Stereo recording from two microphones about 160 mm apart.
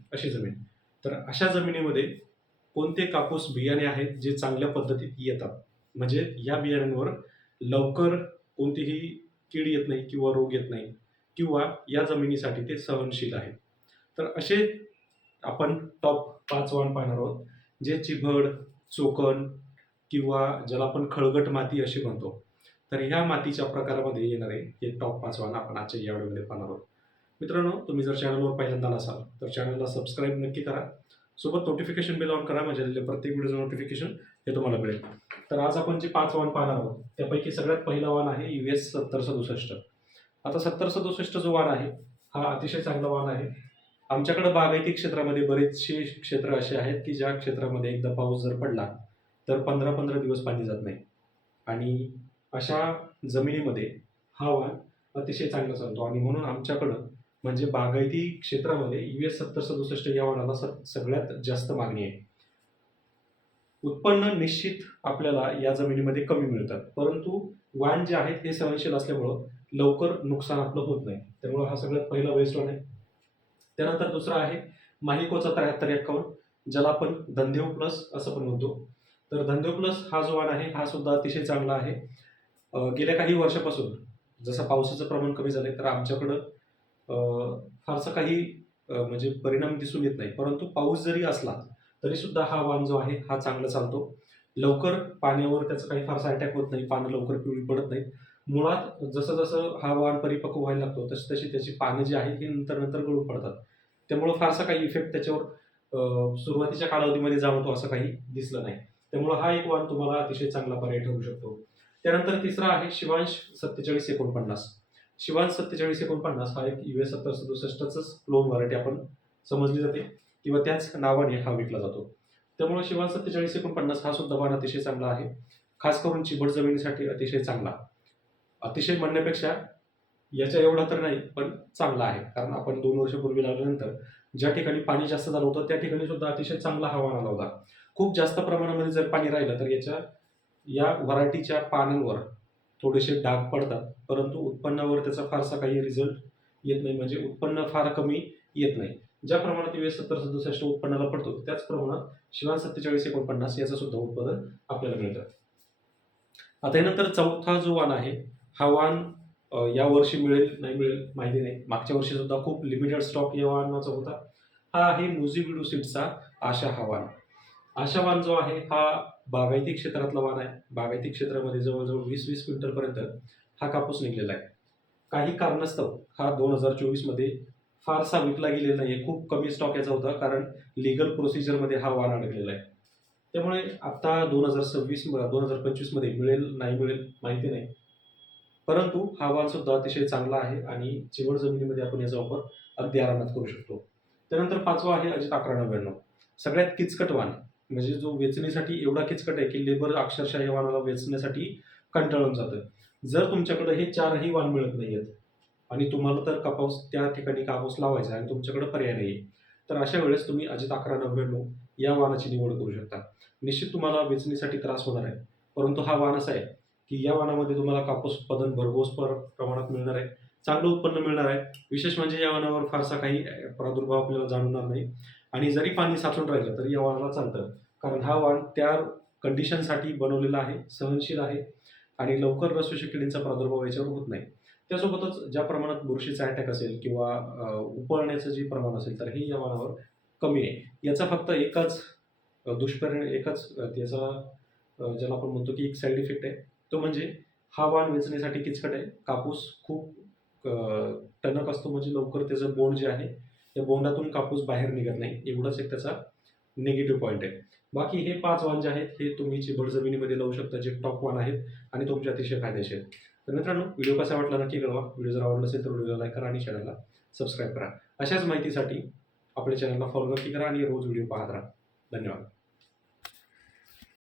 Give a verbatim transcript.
अशी जमीन. तर अशा जमिनीमध्ये कोणते कापूस बियाणे आहेत जे चांगल्या पद्धतीत येतात, म्हणजे या बियाण्यांवर लवकर कोणतीही कीड येत नाही किंवा रोग येत नाही किंवा या जमिनीसाठी ते सहनशील आहेत. तर असे आपण टॉप पाच वाण पाहणार आहोत, जे चिभड, चोकण किंवा ज्याला आपण खळगट माती अशी म्हणतो. तर ह्या मातीच्या प्रकारामध्ये येणारे हे टॉप पाच वाण आपण आजच्या या व्हिडिओमध्ये पाहणार आहोत. मित्रांनो, तुम्ही जर चॅनलवर पहिल्यांदा नसाल तर चॅनलला सबस्क्राईब नक्की करा, सोबत नोटिफिकेशन बेल ऑन करा, म्हणजे प्रत्येक व्हिडिओचं नोटिफिकेशन हे तुम्हाला मिळेल. तर आज आपण जे पाच वाण पाहणार आहोत त्यापैकी सगळ्यात पहिला वाण आहे यू एस सत्तर सदुसष्ट. आता सत्तर सदुसष्ट जो वाण आहे हा अतिशय चांगला वाण आहे. आमच्याकडे बागायती क्षेत्रामध्ये बरेचसे क्षेत्र असे आहेत की ज्या क्षेत्रामध्ये एकदा पाऊस जर पडला तर पंधरा पंधरा दिवस पाणी जात नाही, आणि अशा जमिनीमध्ये हा वाण अतिशय चांगला चालतो. आणि म्हणून आमच्याकडं म्हणजे बागायती क्षेत्रामध्ये यू एस सत्तर सदुसष्ट या वाणाला स सगळ्यात जास्त मागणी आहे. उत्पन्न निश्चित आपल्याला या जमिनीमध्ये कमी मिळतात, परंतु वाण जे आहेत हे सहनशील असल्यामुळं लवकर नुकसान आपलं होत नाही, त्यामुळं हा सगळ्यात पहिला बेस्ट वाण आहे. त्यानंतर दुसरा आहे माहिकोचा त्र्याहत्तर एक्कावन्न, ज्याला आपण धनदेव प्लस असं पण म्हणतो. तर धनदेव प्लस हा जो वाण आहे हा सुद्धा अतिशय चांगला आहे. गेल्या काही वर्षापासून जसं पावसाचं प्रमाण कमी झालं तर आमच्याकडं फारसा काही म्हणजे परिणाम दिसून येत नाही, परंतु पाऊस जरी असला तरी सुद्धा हा वाण जो आहे हा चांगला चालतो. लवकर पाण्यावर त्याचा काही फारसा अटॅक होत नाही, पानं लवकर पिवळी पडत नाहीत. मुळात जसं जसं हा वाण परिपक्व व्हायला लागतो तशी तशी त्याची पानं जी आहेत ही नंतर नंतर गळून पडतात, त्यामुळं फारसा काही इफेक्ट त्याच्यावर सुरुवातीच्या कालावधीमध्ये जाणवतो असं काही दिसलं नाही. त्यामुळं हा एक वाण तुम्हाला अतिशय चांगला पर्याय ठरू शकतो. त्यानंतर तिसरा आहे शिवांश सत्तेचाळीस एकोणपन्नास. शिवांश सत्तेचाळीस एकोणपन्नास हा एक यू एस सत्तर सदुसष्टच क्लोन व्हरायटी आपण समजली जाते किंवा त्याच नावाने हा विकला जातो. त्यामुळे शिवांश सत्तेचाळीस एकोणपन्नास हा सुद्धा वाण अतिशय चांगला आहे. खास करून चिबड जमिनीसाठी अतिशय चांगला, अतिशय म्हणण्यापेक्षा याच्या एवढा तर नाही पण चांगला आहे, कारण आपण दोन वर्षापूर्वी लावल्यानंतर ज्या ठिकाणी पाणी जास्त झालं होतं त्या ठिकाणी सुद्धा अतिशय चांगला हा वाण आला होता. खूप जास्त प्रमाणामध्ये जर पाणी राहिलं तर याच्या या व्हरायटीच्या पानांवर थोडेसे डाग पडतात, परंतु उत्पन्नावर त्याचा फारसा काही रिझल्ट येत नाही, म्हणजे उत्पन्न फार कमी येत नाही. ज्या प्रमाणात यू एस सत्तर सदुसष्ट उत्पन्नाला पडतो त्याच प्रमाणात शिवांश सत्तेचाळीस एकोणपन्नास याचं सुद्धा उत्पादन आपल्याला मिळतं. आता यानंतर चौथा जो वाण आहे हा वाण या वर्षी मिळेल नाही मिळेल माहिती नाही. मागच्या वर्षी सुद्धा खूप लिमिटेड स्टॉक या वाणाचा होता. हा आहे मुझीविडू सीड्सचा आशा हा वाण. आशा वाण जो आहे हा बागायती क्षेत्रातला वाण आहे. बागायती क्षेत्रामध्ये जवळजवळ वीस वीस क्विंटलपर्यंत हा कापूस निघलेला आहे. काही कारणास्तव हा दोन हजार चोवीसमध्ये फारसा विकला गेलेला नाही आहे, खूप कमी स्टॉक याचा होता, कारण लिगल प्रोसिजरमध्ये हा वाण अडकलेला आहे. त्यामुळे आत्ता दोन हजार सव्वीस दोन हजार पंचवीसमध्ये मिळेल नाही मिळेल माहिती नाही, परंतु हा वाण सुद्धा अतिशय चांगला आहे आणि चिवड जमिनीमध्ये आपण याचा वापर अगदी आरामात करू शकतो. त्यानंतर पाचवा आहे अजित अकरा नव्याण्णव. सगळ्यात किचकट वाण, म्हणजे जो वेचणीसाठी एवढा किचकट आहे की लेबर अक्षरशः या वाणाला वेचण्यासाठी कंटाळून जातं. जर तुमच्याकडे हे चारही वाण मिळत नाही आहेत आणि तुम्हाला तर कापूस त्या ठिकाणी कापूस लावायचा आणि तुमच्याकडे पर्याय नाही आहे, तर अशा वेळेस तुम्ही अजित अकरा नव्याण्णव या वाणाची निवड करू शकता. निश्चित तुम्हाला वेचणीसाठी त्रास होणार आहे, परंतु हा वाण असा आहे की या वाणामध्ये तुम्हाला कापूस उत्पादन भरघोस प्रमाणात मिळणार आहे, चांगलं उत्पन्न मिळणार आहे. विशेष म्हणजे या वाणावर फारसा काही प्रादुर्भाव आपल्याला जाणवणार नाही, आणि जरी पाणी साचून राहिलं तरी या वाणाला चालतं, कारण हा वाण त्या कंडिशनसाठी बनवलेला आहे, सहनशील आहे आणि लवकर रसोशी किडींचा प्रादुर्भाव याच्यावर होत नाही. त्यासोबतच ज्या प्रमाणात बुरशीचा अटॅक असेल किंवा उपळण्याचं जे प्रमाण असेल तर हे या वाणावर कमी आहे. याचा फक्त एकच दुष्परिणाम एकच त्याचा ज्याला आपण म्हणतो की एक साईड इफेक्ट आहे, तो म्हणजे हा वाण वेचण्यासाठी किचकट आहे. कापूस खूप टणक असतो, म्हणजे लवकर त्याचं बोंड जे आहे त्या बोंडातून कापूस बाहेर निघत नाही, एवढंच एक त्याचा निगेटिव्ह पॉईंट आहे. बाकी हे पाच वाण जे आहेत हे तुम्ही चिबड जमिनीमध्ये लावू शकता, जे टॉप वाण आहेत आणि तुमचे अतिशय फायदेशीर आहेत. तर मित्रांनो, व्हिडिओ कसा वाटला नक्की कळवा. व्हिडिओ जर आवडला असेल तर व्हिडिओला लाईक करा आणि चॅनलला सबस्क्राईब करा. अशाच माहितीसाठी आपल्या चॅनलला फॉलो नक्की करा आणि रोज व्हिडिओ पाहत राहा. धन्यवाद.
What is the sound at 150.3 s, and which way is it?
A man's voice, 10° left (ahead or behind).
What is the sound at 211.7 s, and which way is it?
Speech, 10° left (ahead or behind).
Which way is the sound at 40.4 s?
15° left (ahead or behind).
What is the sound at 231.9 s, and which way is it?
Speech, 10° left (ahead or behind).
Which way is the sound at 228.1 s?
5° right (ahead or behind).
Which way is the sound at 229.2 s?
10° left (ahead or behind).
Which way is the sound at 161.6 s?
15° left (ahead or behind).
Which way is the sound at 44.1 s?
15° left (ahead or behind).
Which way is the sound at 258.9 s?
10° left (ahead or behind).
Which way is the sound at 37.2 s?
5° left (ahead or behind).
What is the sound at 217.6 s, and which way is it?
Speech, centre (ahead or behind).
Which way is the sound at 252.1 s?
5° left (ahead or behind).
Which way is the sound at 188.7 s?
15° left (ahead or behind).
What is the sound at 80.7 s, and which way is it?
Speech, 20° left (ahead or behind).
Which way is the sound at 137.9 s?
15° left (ahead or behind).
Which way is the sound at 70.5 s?
10° left (ahead or behind).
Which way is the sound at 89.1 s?
15° left (ahead or behind).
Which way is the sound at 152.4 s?
10° left (ahead or behind).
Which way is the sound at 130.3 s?
15° left (ahead or behind).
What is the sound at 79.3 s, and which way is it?
Speech, 10° left (ahead or behind).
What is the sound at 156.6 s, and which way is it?
A man's voice, 15° left (ahead or behind).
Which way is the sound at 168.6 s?
5° left (ahead or behind).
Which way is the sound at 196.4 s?
15° left (ahead or behind).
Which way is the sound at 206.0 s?
15° left (ahead or behind).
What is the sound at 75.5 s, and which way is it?
Speech, 15° left (ahead or behind).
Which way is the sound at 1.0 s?
10° left (ahead or behind).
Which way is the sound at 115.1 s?
15° left (ahead or behind).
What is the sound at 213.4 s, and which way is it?
Speech, 10° left (ahead or behind).